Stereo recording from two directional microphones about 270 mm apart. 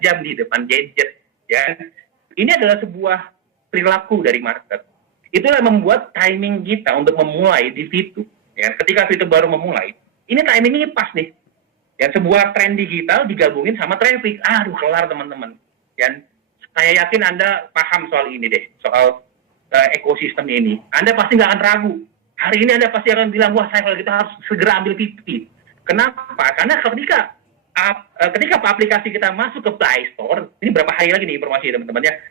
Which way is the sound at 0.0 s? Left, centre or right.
Right.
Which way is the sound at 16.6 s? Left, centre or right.
Right.